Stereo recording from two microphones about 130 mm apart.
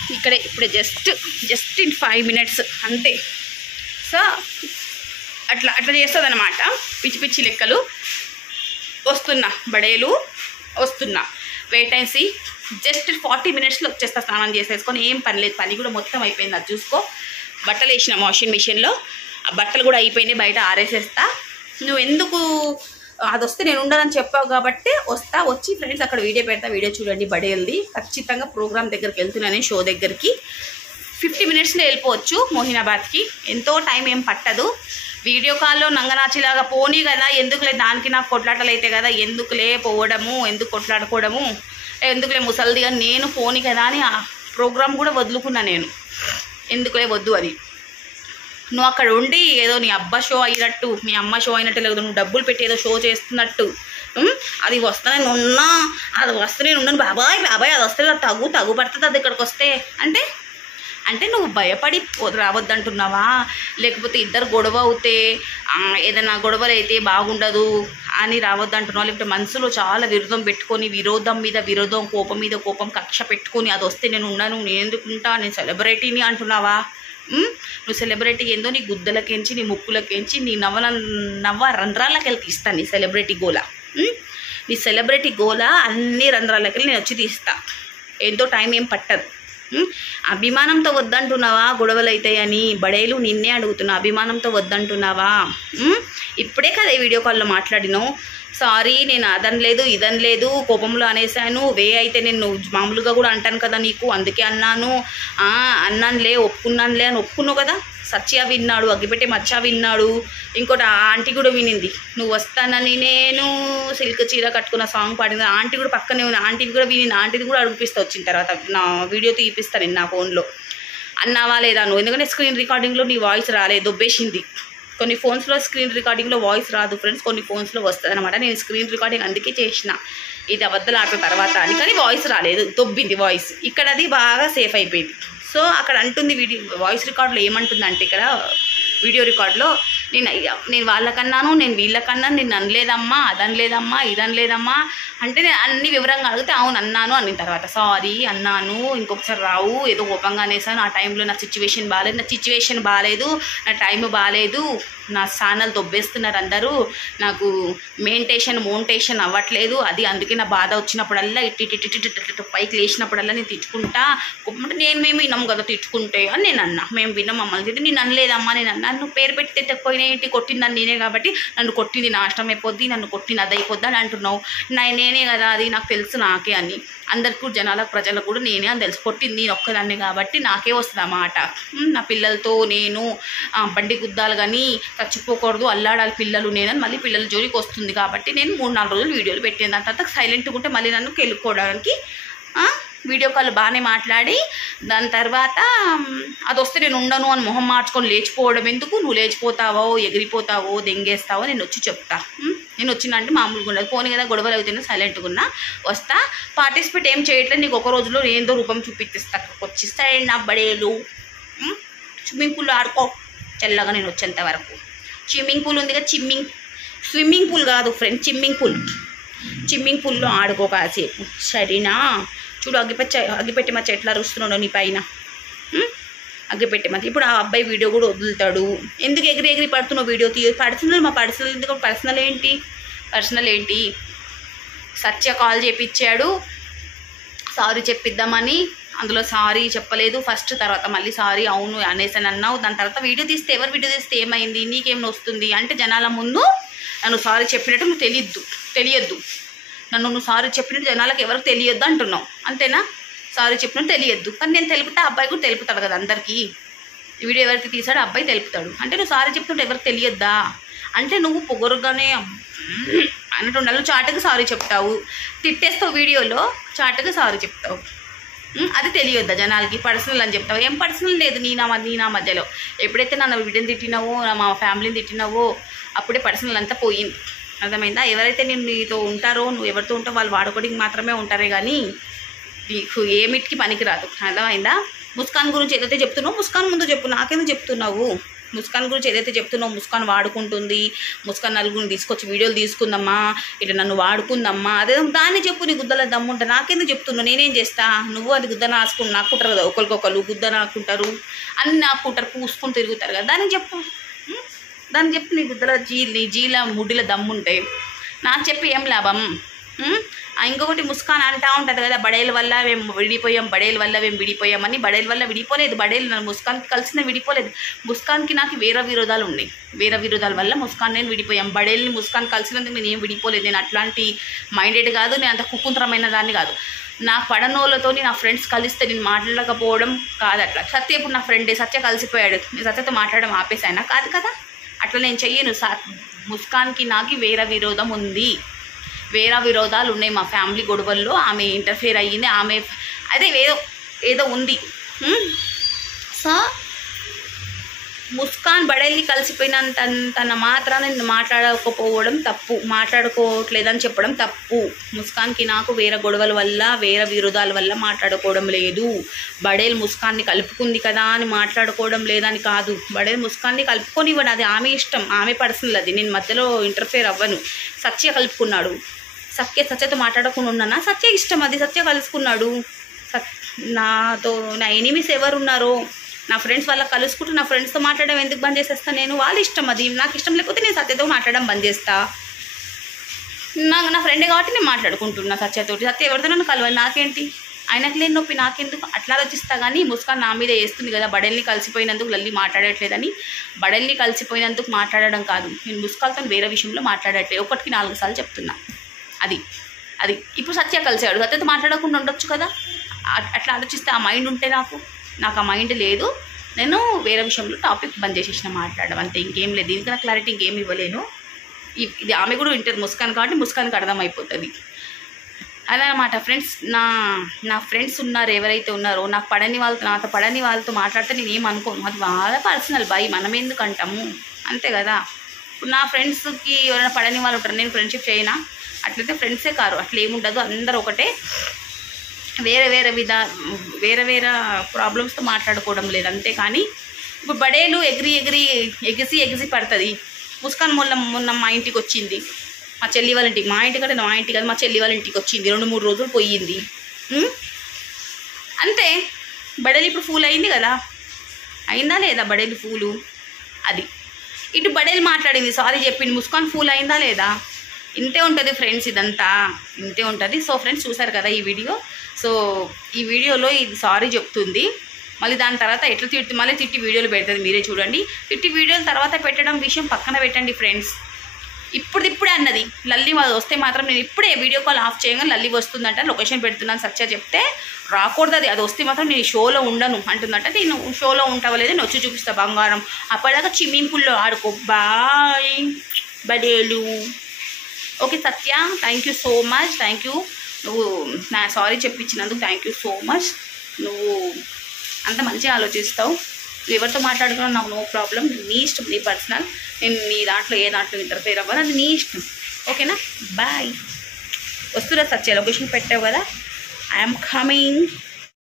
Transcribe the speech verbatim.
ఇక్కడే ఇప్పుడు just just in five minutes అంతే. సో అట్లా అట్లా చేస్తుంది అనమాట. పిచ్చి పిచ్చి లెక్కలు. వస్తున్నా బడేలు వస్తున్నా wait and see. Just forty మినిట్స్లో వచ్చేస్తా స్నానం చేసేసుకొని. ఏం పని లేదు, పని కూడా మొత్తం అయిపోయింది. అది చూసుకో. బట్టలు వేసిన వాషింగ్ మిషన్లో, ఆ బట్టలు కూడా అయిపోయినాయి, బయట ఆరేసేస్తా. నువ్వు ఎందుకు అది వస్తే నేను ఉండనని చెప్పావు కాబట్టి వస్తా. వచ్చి ఫ్రెండ్స్ అక్కడ వీడియో పెడతా, వీడియో చూడండి. బడేల్ది ఖచ్చితంగా ప్రోగ్రామ్ దగ్గరికి వెళ్తున్నాను, షో దగ్గరికి. ఫిఫ్టీ మినిట్స్లో వెళ్ళిపోవచ్చు మోహినాబాద్కి, ఎంతో టైం ఏం పట్టదు. వీడియో కాల్లో నంగనాచిలాగా పోనీ కదా, ఎందుకులే దానికి నాకు కొట్లాటలు అయితే కదా, ఎందుకులే పోవడము, ఎందుకు కొట్లాడుకోవడము, ఎందుకులే ముసలిదిగా నేను పోనీ కదా అని ఆ ప్రోగ్రామ్ కూడా వదులుకున్నా నేను. ఎందుకులే వద్దు అని. నువ్వు అక్కడ ఉండి ఏదో నీ అబ్బా షో అయినట్టు, మీ అమ్మ షో అయినట్టు, లేదు నువ్వు డబ్బులు పెట్టి ఏదో షో చేస్తున్నట్టు, అది వస్తే నేను ఉన్నా, అది వస్తే నేను ఉన్నాను బాబాయ్ బాబాయ్, అది వస్తే తగు తగు పడుతుంది అది ఇక్కడికి వస్తే అంటే అంటే నువ్వు భయపడి రావద్దంటున్నావా? లేకపోతే ఇద్దరు గొడవ అవుతే ఏదైనా గొడవలు అయితే బాగుండదు అని రావద్దంటున్నావా? లేకపోతే మనసులో చాలా విరోధం పెట్టుకొని, విరోధం మీద విరోధం, కోపం మీద కోపం, కక్ష పెట్టుకొని అది వస్తే నేను ఉన్నాను, నేను ఎందుకుంటా, నేను సెలబ్రిటీని అంటున్నావా? నువ్వు సెలబ్రిటీ ఏందో నీ గుద్దలకెంచి, నీ ముక్కులకెంచి, నీ నవ్వల నవ్వ రంధ్రాలకి వెళ్ళి తీస్తాను నీ సెలబ్రిటీ గోల. నీ సెలబ్రిటీ గోల అన్ని రంధ్రాలకి వెళ్ళి నేను వచ్చి తీస్తా. ఎంతో టైం ఏం పట్టదు. అభిమానంతో వద్దంటున్నావా గొడవలు అవుతాయని? బడేలు నిన్నే అడుగుతున్నా, అభిమానంతో వద్దంటున్నావా? ఇప్పుడే కదా ఈ వీడియో కాల్లో మాట్లాడినావు. సారీ నేను అదనలేదు ఇదనలేదు, కోపంలో అనేసాను, వే అయితే నేను మామూలుగా కూడా అంటాను కదా నీకు, అందుకే అన్నాను, అన్నానులే ఒప్పుకున్నానులే అని ఒప్పుకున్నావు కదా. సత్య విన్నాడు, అగ్గిపెట్టే మచ్చ విన్నాడు, ఇంకోటి ఆంటీ కూడా వినింది. నువ్వు వస్తానని నేను సిల్క్ చీర కట్టుకున్న సాంగ్ పాడింది, ఆంటీ కూడా పక్కనే ఉంది, ఆంటీని కూడా వినింది. ఆంటీని కూడా అడిగిపిస్తా వచ్చిన తర్వాత, నా వీడియో తీపిస్తాను నేను నా ఫోన్లో. అన్నావా లేదా నువ్వు? ఎందుకంటే స్క్రీన్ రికార్డింగ్లో నీ వాయిస్ రాలేదు, దొబ్బేసింది. కొన్ని ఫోన్స్లో స్క్రీన్ రికార్డింగ్లో వాయిస్ రాదు ఫ్రెండ్స్, కొన్ని ఫోన్స్లో వస్తుంది అనమాట. నేను స్క్రీన్ రికార్డింగ్ అందుకే చేసిన, ఇది అబద్ధాలు ఆడిన తర్వాత అని. కానీ వాయిస్ రాలేదు, దొబ్బింది వాయిస్. ఇక్కడ అది బాగా సేఫ్ అయిపోయింది. సో అక్కడ అంటుంది వీడియో వాయిస్ రికార్డులో ఏమంటుంది అంటే, ఇక్కడ వీడియో రికార్డులో నేను నేను వాళ్ళకన్నాను, నేను వీళ్ళకన్నాను, నేను అనలేదమ్మా, అదనలేదమ్మా, ఇదనలేదమ్మా అంటే నేను అన్ని వివరంగా అడిగితే అవును అన్నాను అన్న తర్వాత సారీ అన్నాను, ఇంకొకసారి రావు, ఏదో కోపంగా అనేసాను, ఆ టైంలో నా సిచ్యువేషన్ బాగాలేదు, నా సిచ్యువేషన్ బాగాలేదు, నా టైం బాగాలేదు, నా ఛానల్ దొబ్బేస్తున్నారు అందరూ, నాకు మెయింటేషన్ మోంటేషన్ అవ్వట్లేదు, అది అందుకే నా బాధ వచ్చినప్పుడల్లా ఇట్టి ఇట్టి ఇట్టి పైకి లేచినప్పుడల్లా నేను తిట్టుకుంటా, అంటే నేను మేము విన్నాం కదా తిట్టుకుంటే అని నేను అన్నా. మేము విన్నాం మమ్మల్ని తిట్టి, నేను అనలేదమ్మా, నేను అన్నా, నువ్వు పేరు పెట్టి తిట్టకపోయినా ఏంటి, కొట్టిందని నేనే కాబట్టి నన్ను కొట్టింది నాశనం అయిపోద్ది, నన్ను కొట్టింది అది అయిపోద్ది అని అంటున్నావు. నేనే కదా అది నాకు తెలుసు నాకే అని, అందరికీ జనాలకు ప్రజలకు కూడా నేనే అని తెలుసు, కొట్టింది నేను ఒక్కదాన్ని కాబట్టి నాకే వస్తుంది ఆ మాట. నా పిల్లలతో నేను బండి గుద్దాలు కానీ చచ్చిపోకూడదు, అల్లాడాలి పిల్లలు నేనని మళ్ళీ పిల్లల జోలికి వస్తుంది కాబట్టి నేను మూడు నాలుగు రోజులు వీడియోలు పెట్టింది. దాని తర్వాత సైలెంట్గా ఉంటే మళ్ళీ నన్ను కెలుక్కోవడానికి వీడియో కాల్ బాగానే మాట్లాడి దాని తర్వాత అది వస్తే నేను ఉండను అని మొహం మార్చుకొని లేచిపోవడం ఎందుకు? నువ్వు లేచిపోతావో ఎగిరిపోతావో దెంగేస్తావో నేను వచ్చి చెప్తా. నేను వచ్చినంటే మామూలుగా ఉండదు, పోనీ కదా గొడవలు అవుతున్నా సైలెంట్గా ఉన్నా, వస్తా. పార్టిసిపేట్ ఏం చేయట్లేదు, నీకు ఒక రోజులో ఏందో రూపం చూపిస్తా, వచ్చిస్తాయి నా బడేలు. స్విమ్మింగ్ పూల్ ఆడుకో చల్లగా నేను వచ్చేంత వరకు. స్విమ్మింగ్ పూల్ ఉంది కదా, చిమ్మింగ్ స్విమ్మింగ్ పూల్ కాదు ఫ్రెండ్, స్విమ్మింగ్ పూల్, స్విమ్మింగ్ పూల్లో ఆడుకో కాసేపు సరేనా? చూడు అగ్గిపెచ్చ అగ్గిపెట్టి మచ్చ ఎట్లా రుస్తున్నాడు నీ పైన, అగ్గిపెట్టి మచ్చ. ఇప్పుడు ఆ అబ్బాయి వీడియో కూడా వదులుతాడు, ఎందుకు ఎగిరి ఎగిరి పడుతున్నావు వీడియో తీ, పర్సనల్ మా పర్సనల్ ఎందుకు, పర్సనల్ ఏంటి పర్సనల్ ఏంటి సత్య కాల్ చేపించాడు సారీ చెప్పిద్దామని, అందులో సారీ చెప్పలేదు ఫస్ట్, తర్వాత మళ్ళీ సారీ అవును అనేసి అన్నావు. దాని తర్వాత వీడియో తీస్తే ఎవరు వీడియో తీస్తే ఏమైంది, నీకేం వస్తుంది అంటే జనాల ముందు నన్ను సారీ చెప్పినట్టు నువ్వు తెలియద్దు తెలియద్దు నన్ను నువ్వు సారీ చెప్పినట్టు జనాలకు ఎవరికి తెలియద్దు అంటున్నావు, అంతేనా? సారీ చెప్పినట్టు తెలియద్దు, కానీ నేను తెలుపుతా, అబ్బాయి కూడా తెలుపుతాడు కదా అందరికీ. వీడియో ఎవరికి తీసాడో అబ్బాయి తెలుపుతాడు. అంటే నువ్వు సారీ చెప్తుంటే ఎవరికి తెలియద్దా అంటే నువ్వు పొగరుగానే అన్నట్టు ఉండాలి. నువ్వు చాటుగా సారీ చెప్తావు, తిట్టేస్తావు, వీడియోలో చాటుగా సారీ చెప్తావు. అది తెలియొద్దా జనాలకి? పర్సనల్ అని చెప్తావు. ఏం పర్సనల్ లేదు నీ నా నీ నా మధ్యలో. ఎప్పుడైతే నన్ను వీడియోని తిట్టినావో, మా ఫ్యామిలీని తిట్టినావో అప్పుడే పర్సనల్ అంతా పోయింది. అర్థమైందా? ఎవరైతే నేను నీతో ఉంటారో, నువ్వు ఎవరితో ఉంటావు వాళ్ళు వాడుకోవడానికి మాత్రమే ఉంటారే కానీ నీకు ఏమిటికి పనికిరాదు. అర్థమైందా? ముస్కాన్ గురించి ఏదైతే చెప్తున్నావు ముస్కాన్ ముందు చెప్పు, నాకెందుకు చెప్తున్నావు? ముస్కాన్ గురించి ఏదైతే చెప్తున్నావు, ముస్కాన్ వాడుకుంటుంది, ముస్కాన్ నలుగురిని తీసుకొచ్చి వీడియోలు తీసుకుందమ్మా, ఇట్లా నన్ను వాడుకుందమ్మా, అదే దాన్ని చెప్పు. నీ గుద్దల దమ్ముంటా నాకెందుకు చెప్తున్నావు? నేనేం చేస్తా? నువ్వు అది గుద్ద నాసుకుని నాకుంటారు కదా, ఒకరికొకరు గుద్ద నాకుంటారు, అన్ని నాకుంటారు, పూసుకొని తిరుగుతారు కదా, దాన్ని చెప్పు. దాన్ని చెప్పు. నీ గుద్దల జీ నీ జీల ముడ్డిల దమ్ముంటాయి, నాకు చెప్పి ఏం లాభం? ఇంకొకటి ముస్కాన్ అంటా ఉంటుంది కదా, బడేల వల్ల మేము విడిపోయాం, బడేల వల్ల మేము విడిపోయామని. బడేల వల్ల విడిపోలేదు, బడేలు నన్ను ముస్కాన్కి కలిసిన విడిపోలేదు. ముస్కాన్కి నాకు వేరే విరోధాలు ఉన్నాయి, వేరే విరోధాల వల్ల ముస్కాన్ నేను విడిపోయాం. బడేల్ని ముస్కాన్ కలిసినందుకు నేను ఏం విడిపోలేదు. నేను అట్లాంటి మైండెడ్ కాదు, నేను అంత కుకుంతరమైన దాన్ని కాదు. నా పడనోళ్ళతో నా ఫ్రెండ్స్ కలిస్తే నేను మాట్లాడకపోవడం కాదు. అట్లా సత్య ఇప్పుడు నా ఫ్రెండే, సత్య కలిసిపోయాడు, నేను సత్యతో మాట్లాడడం ఆపేసాయినా కాదు కదా. అట్లా నేను చెయ్యను. ముస్కాన్కి నాకు వేరే విరోధం ఉంది, వేరే విరోధాలు ఉన్నాయి. మా ఫ్యామిలీ గొడవల్లో ఆమె ఇంటర్ఫియర్ అయ్యింది, ఆమె అదే ఏదో ఏదో ఉంది. సో ముస్కాన్ బడేల్ని కలిసిపోయినంత మాత్రాన నేను మాట్లాడకపోవడం తప్పు, మాట్లాడుకోవట్లేదని చెప్పడం తప్పు. ముస్కాన్కి నాకు వేరే గొడవల వల్ల, వేరే విరోధాల వల్ల మాట్లాడుకోవడం లేదు. బడేల్ ముస్కాన్ని కలుపుకుంది కదా అని మాట్లాడుకోవడం లేదని కాదు. బడేల్ ముస్కాన్ని కలుపుకొని ఇవ్వడు, అది ఆమె ఇష్టం, ఆమె పర్సనల్, అది నేను మధ్యలో ఇంటర్ఫియర్ అవ్వను. సత్య కలుపుకున్నాడు, సత్య సత్యతో మాట్లాడకుండా ఉన్నానా? సత్య ఇష్టం, అది సత్య కలుసుకున్నాడు. సత్ నాతో నా ఎనిమీస్ ఎవరున్నారో నా ఫ్రెండ్స్ వాళ్ళకి కలుసుకుంటూ నా ఫ్రెండ్స్తో మాట్లాడడం ఎందుకు బంద్ చేసేస్తాను నేను? వాళ్ళ ఇష్టం, అది నాకు ఇష్టం లేకపోతే నేను సత్యతో మాట్లాడడం బంద్ చేస్తా. నాకు నా ఫ్రెండే కాబట్టి నేను మాట్లాడుకుంటున్నా సత్యతోటి. సత్య ఎవరితో నన్ను కలవాలి, నాకేంటి? ఆయనకు లేని నొప్పి నాకెందుకు? అట్లా ఆలోచిస్తా. కానీ ముస్కాన్ నా మీద వేస్తుంది కదా, బడేల్ని కలిసిపోయినందుకు లల్లి మాట్లాడట్లేదని. బడేల్ని కలిసిపోయినందుకు మాట్లాడడం కాదు, నేను ముస్కాన్తో వేరే విషయంలో మాట్లాడట్లేదు. ఒకటికి నాలుగు సార్లు చెప్తున్నా. అది అది ఇప్పుడు సత్య కలిసాడు, సత్యతో మాట్లాడకుండా ఉండొచ్చు కదా. అట్లా ఆలోచిస్తే ఆ మైండ్ ఉంటే నాకు నాకు ఆ మైండ్ లేదు. నేను వేరే విషయంలో టాపిక్ బంద్ చేసేసిన మాట్లాడడం, అంతే, ఇంకేం లేదు. దీనికి నా క్లారిటీ ఇంకేం ఇవ్వలేను. ఇది ఆమె కూడా వింటారు ముస్కాన్ కాబట్టి ముస్కాన్కి అర్థమైపోతుంది. అదనమాట ఫ్రెండ్స్. నా నా ఫ్రెండ్స్ ఉన్నారు ఎవరైతే ఉన్నారో, నాకు పడని వాళ్ళతో నాతో పడని వాళ్ళతో మాట్లాడితే నేను ఏం అనుకోను, అది వాళ్ళ పర్సనల్ బాయ్, మనం ఎందుకు అంటాము, అంతే కదా. ఇప్పుడు నా ఫ్రెండ్స్కి ఎవరైనా పడని వాళ్ళు ఉంటారు, నేను ఫ్రెండ్షిప్ చేయనా? అట్లయితే ఫ్రెండ్సే కారు, అట్లా ఏముండదు, అందరూ ఒకటే. వేరే వేరే విధా వేరే వేరే ప్రాబ్లమ్స్తో మాట్లాడుకోవడం లేదు, అంతే. కానీ ఇప్పుడు బడేలు ఎగిరి ఎగిరి ఎగిసి ఎగిసి పడుతుంది. ముస్కాన్ మొన్న మొన్న మా ఇంటికి వచ్చింది, మా చెల్లి వాళ్ళ ఇంటికి, మా ఇంటి కంటే మా ఇంటికి కాదు, మా చెల్లి వాళ్ళ ఇంటికి వచ్చింది, రెండు మూడు రోజులు పోయింది, అంతే. బడేలు ఇప్పుడు ఫూల్ అయింది కదా, అయిందా లేదా బడేలు ఫూలు? అది ఇటు బడేలు మాట్లాడింది, సారీ చెప్పింది, ముస్కాన్ ఫూల్ అయిందా లేదా? ఇంతే ఉంటుంది ఫ్రెండ్స్, ఇదంతా ఇంతే ఉంటుంది. సో ఫ్రెండ్స్ చూసారు కదా ఈ వీడియో. సో ఈ వీడియోలో ఇది సారీ చెప్తుంది, మళ్ళీ దాని తర్వాత ఎట్లా తిట్టి మళ్ళీ తిట్టి వీడియోలు పెడుతుంది, మీరే చూడండి. తిట్టి వీడియోల తర్వాత పెట్టడం విషయం పక్కన పెట్టండి ఫ్రెండ్స్. ఇప్పుడు ఇప్పుడే అన్నది లల్లి వస్తే మాత్రం నేను ఇప్పుడే వీడియో కాల్ ఆఫ్ చేయగానే లల్లి వస్తుందంట, లొకేషన్ పెడుతున్నాను సత్య చెప్తే రాకూడదు, అది అది వస్తే మాత్రం నేను షోలో ఉండను అంటుందంట. నేను షోలో ఉంటావలేదు, నేను వచ్చి చూపిస్తా బంగారం. అప్పటిదాకా స్విమ్మింగ్ పూల్లో ఆడుకో. Bye బడేలు. Okay Satya, thank you so much, thank you. నువ్వు నా sorry చెప్పించినందుకు thank you so much. నువ్వు అంత మంచిగా ఆలోచిస్తావు, నువ్వు ఎవరితో మాట్లాడుకున్నావు నాకు నో ప్రాబ్లం, నీ ఇష్టం, నీ పర్సనల్. నేను నీ దాంట్లో ఏ దాంట్లో ఇంటర్ఫేర్ అవ్వాలి, అది నీ ఇష్టం, ఓకేనా? బాయ్. వస్తురా సత్య, లొకేషన్ పెట్టావు కదా, ఐఎమ్ కమింగ్.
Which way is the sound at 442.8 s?
5° right (ahead or behind).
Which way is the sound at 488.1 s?
5° right (ahead or behind).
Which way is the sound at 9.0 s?
10° right (ahead or behind).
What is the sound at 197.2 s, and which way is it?
Speech, 5° right (ahead or behind).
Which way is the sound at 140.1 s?
Centre (ahead or behind).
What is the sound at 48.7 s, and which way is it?
Speech, 5° right (ahead or behind).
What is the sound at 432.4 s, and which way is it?
Speech, 5° right (ahead or behind).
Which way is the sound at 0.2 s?
10° right (ahead or behind).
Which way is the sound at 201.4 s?
5° right (ahead or behind).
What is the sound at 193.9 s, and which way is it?
Speech, centre (ahead or behind).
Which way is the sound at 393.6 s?
5° right (ahead or behind).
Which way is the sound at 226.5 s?
5° right (ahead or behind).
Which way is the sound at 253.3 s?
5° right (ahead or behind).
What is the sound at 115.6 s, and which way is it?
Speech, 5° right (ahead or behind).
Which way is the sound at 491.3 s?
5° right (ahead or behind).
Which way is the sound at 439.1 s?
5° right (ahead or behind).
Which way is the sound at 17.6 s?
40° right (ahead or behind).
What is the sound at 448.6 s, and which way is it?
A woman's voice, centre (ahead or behind).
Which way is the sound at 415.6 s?
5° right (ahead or behind).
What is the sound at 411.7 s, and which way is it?
Speech, centre (ahead or behind).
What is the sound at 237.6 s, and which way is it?
A woman's voice, 5° right (ahead or behind).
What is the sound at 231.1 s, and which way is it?
A woman's voice, centre (ahead or behind).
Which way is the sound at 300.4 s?
5° right (ahead or behind).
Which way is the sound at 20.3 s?
25° right (ahead or behind).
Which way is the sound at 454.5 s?
Centre (ahead or behind).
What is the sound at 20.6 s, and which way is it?
Speech, 15° right (ahead or behind).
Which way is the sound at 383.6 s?
Centre (ahead or behind).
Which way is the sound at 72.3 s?
10° right (ahead or behind).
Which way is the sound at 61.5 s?
Centre (ahead or behind).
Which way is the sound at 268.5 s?
5° right (ahead or behind).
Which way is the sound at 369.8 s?
Centre (ahead or behind).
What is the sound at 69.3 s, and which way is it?
A woman's voice, 10° right (ahead or behind).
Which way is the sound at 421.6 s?
25° left (ahead or behind).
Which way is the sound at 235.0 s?
5° right (ahead or behind).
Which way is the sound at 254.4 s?
5° right (ahead or behind).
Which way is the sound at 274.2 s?
Centre (ahead or behind).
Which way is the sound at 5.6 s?
5° right (ahead or behind).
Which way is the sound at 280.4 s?
10° right (ahead or behind).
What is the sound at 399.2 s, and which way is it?
Speech, 5° right (ahead or behind).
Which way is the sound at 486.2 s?
10° right (ahead or behind).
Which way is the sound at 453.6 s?
5° right (ahead or behind).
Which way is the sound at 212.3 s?
5° right (ahead or behind).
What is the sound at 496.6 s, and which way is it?
Speech, centre (ahead or behind).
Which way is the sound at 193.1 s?
45° left (ahead or behind).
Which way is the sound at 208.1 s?
5° right (ahead or behind).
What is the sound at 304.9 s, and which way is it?
A woman's voice, centre (ahead or behind).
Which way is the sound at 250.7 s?
15° right (ahead or behind).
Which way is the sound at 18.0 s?
55° right (ahead or behind).